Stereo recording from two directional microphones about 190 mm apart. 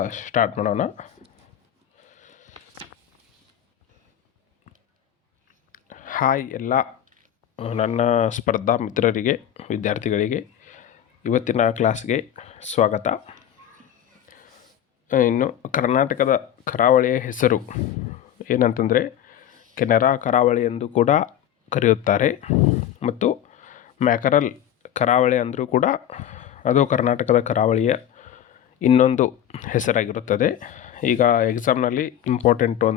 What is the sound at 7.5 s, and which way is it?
Speech, 30° left (ahead or behind).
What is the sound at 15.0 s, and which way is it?
Speech, 45° left (ahead or behind).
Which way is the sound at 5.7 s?
45° left (ahead or behind).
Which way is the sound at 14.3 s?
45° left (ahead or behind).